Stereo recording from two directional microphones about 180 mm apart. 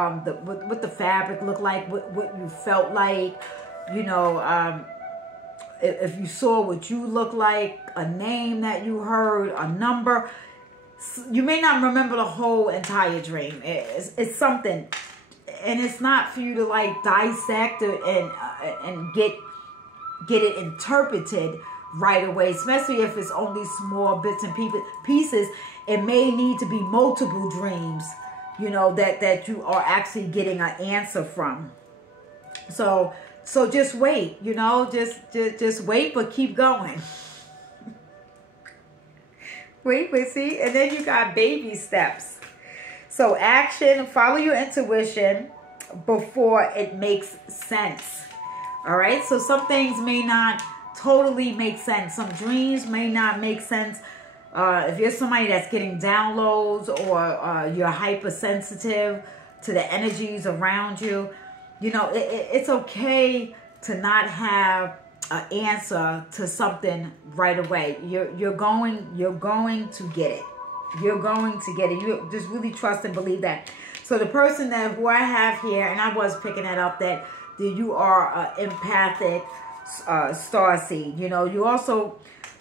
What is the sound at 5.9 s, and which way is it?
Speech, 10° left (ahead or behind).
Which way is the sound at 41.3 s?
10° left (ahead or behind).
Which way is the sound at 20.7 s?
15° left (ahead or behind).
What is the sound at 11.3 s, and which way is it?
Speech, 15° left (ahead or behind).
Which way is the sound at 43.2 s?
10° left (ahead or behind).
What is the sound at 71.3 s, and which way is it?
Speech, 10° left (ahead or behind).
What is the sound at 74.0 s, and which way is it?
Speech, 15° left (ahead or behind).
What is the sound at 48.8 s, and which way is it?
A woman's voice, 15° left (ahead or behind).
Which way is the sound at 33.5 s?
15° left (ahead or behind).